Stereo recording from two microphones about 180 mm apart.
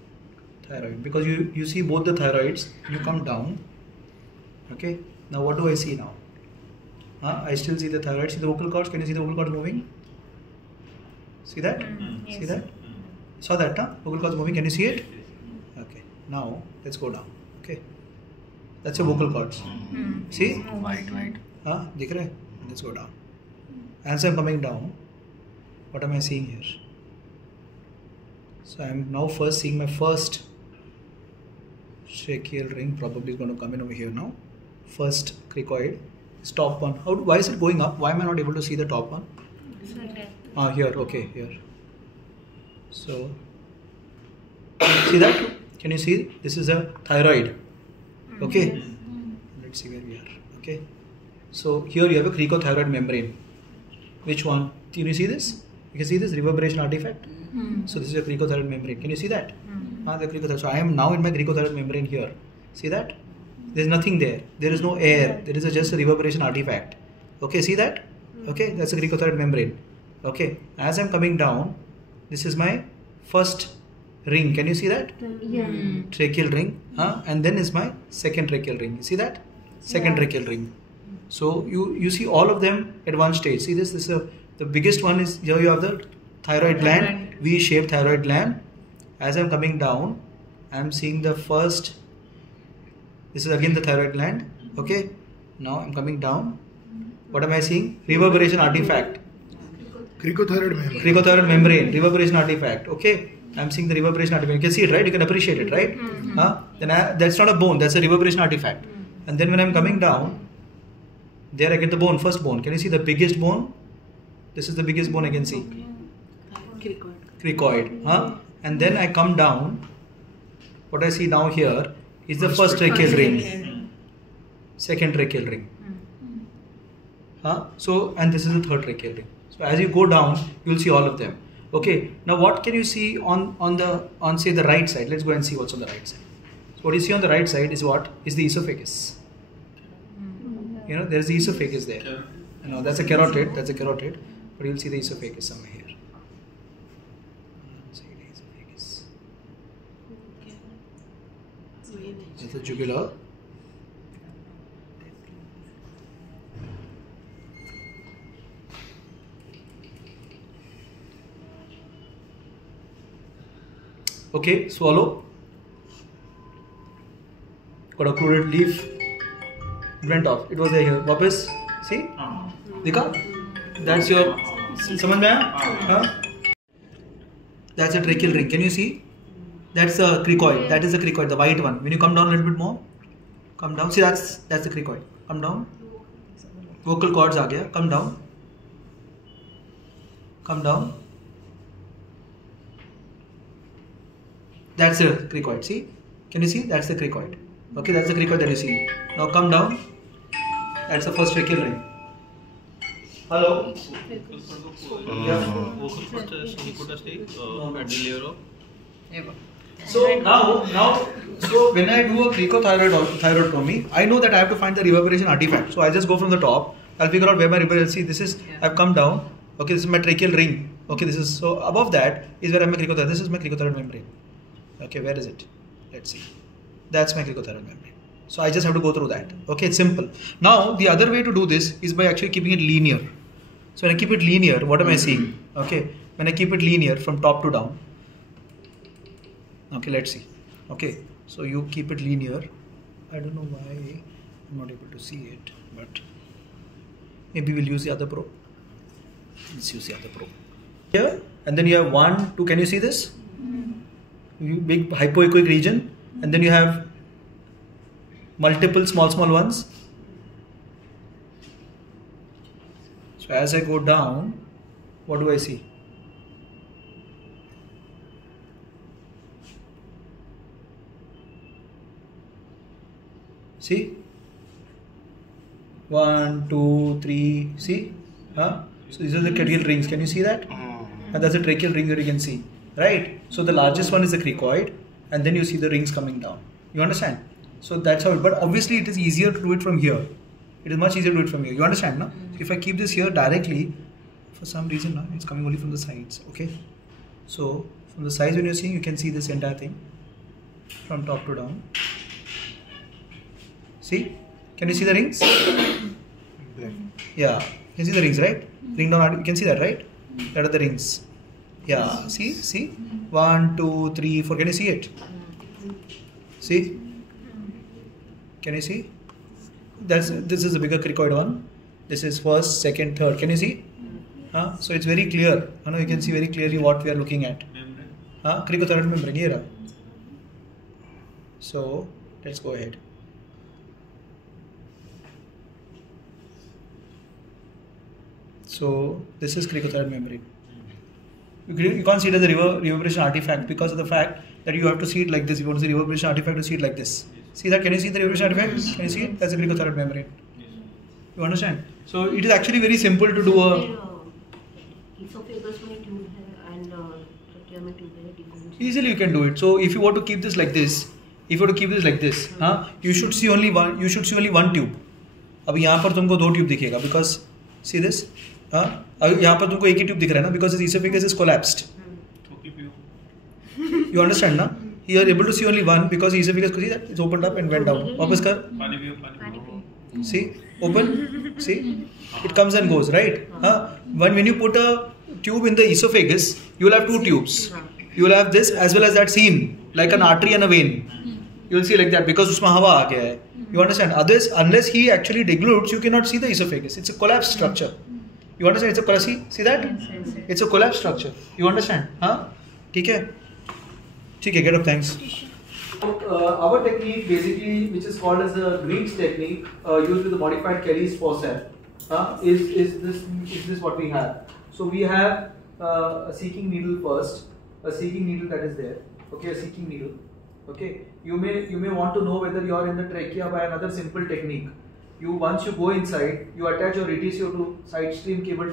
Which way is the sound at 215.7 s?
65° right (ahead or behind).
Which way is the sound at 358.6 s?
50° right (ahead or behind).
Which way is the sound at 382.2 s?
60° right (ahead or behind).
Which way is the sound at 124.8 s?
60° right (ahead or behind).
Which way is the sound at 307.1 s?
55° right (ahead or behind).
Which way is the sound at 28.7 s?
65° right (ahead or behind).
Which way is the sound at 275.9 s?
70° right (ahead or behind).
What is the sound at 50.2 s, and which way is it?
A man's voice, 65° right (ahead or behind).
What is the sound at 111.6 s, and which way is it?
A man's voice, 60° right (ahead or behind).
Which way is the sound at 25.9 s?
65° right (ahead or behind).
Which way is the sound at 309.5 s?
55° right (ahead or behind).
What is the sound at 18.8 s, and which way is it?
A man's voice, 65° right (ahead or behind).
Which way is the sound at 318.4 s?
60° right (ahead or behind).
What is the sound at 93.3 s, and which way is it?
A man's voice, 60° right (ahead or behind).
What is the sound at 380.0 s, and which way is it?
A man's voice, 60° right (ahead or behind).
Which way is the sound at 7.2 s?
65° right (ahead or behind).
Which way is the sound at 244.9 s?
60° right (ahead or behind).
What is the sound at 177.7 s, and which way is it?
A man's voice, 60° right (ahead or behind).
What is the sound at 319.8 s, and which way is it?
A man's voice, 60° right (ahead or behind).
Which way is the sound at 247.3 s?
55° right (ahead or behind).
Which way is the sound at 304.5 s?
65° right (ahead or behind).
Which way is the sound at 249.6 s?
65° right (ahead or behind).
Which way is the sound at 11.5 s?
65° right (ahead or behind).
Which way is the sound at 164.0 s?
60° right (ahead or behind).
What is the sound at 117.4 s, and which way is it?
A man's voice, 60° right (ahead or behind).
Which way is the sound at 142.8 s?
65° right (ahead or behind).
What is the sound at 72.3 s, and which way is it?
A man's voice, 65° right (ahead or behind).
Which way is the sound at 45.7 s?
65° right (ahead or behind).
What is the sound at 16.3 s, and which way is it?
Speech, 60° right (ahead or behind).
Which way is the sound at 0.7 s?
65° right (ahead or behind).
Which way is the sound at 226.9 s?
60° right (ahead or behind).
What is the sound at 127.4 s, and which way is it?
Speech, 55° right (ahead or behind).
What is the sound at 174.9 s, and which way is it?
Speech, 65° right (ahead or behind).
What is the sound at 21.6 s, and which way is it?
A man's voice, 55° right (ahead or behind).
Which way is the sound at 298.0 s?
65° right (ahead or behind).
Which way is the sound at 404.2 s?
55° right (ahead or behind).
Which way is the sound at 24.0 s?
60° right (ahead or behind).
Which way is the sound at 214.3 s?
55° right (ahead or behind).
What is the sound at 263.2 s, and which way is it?
A man's voice, 55° right (ahead or behind).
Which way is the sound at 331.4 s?
60° right (ahead or behind).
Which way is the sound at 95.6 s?
55° right (ahead or behind).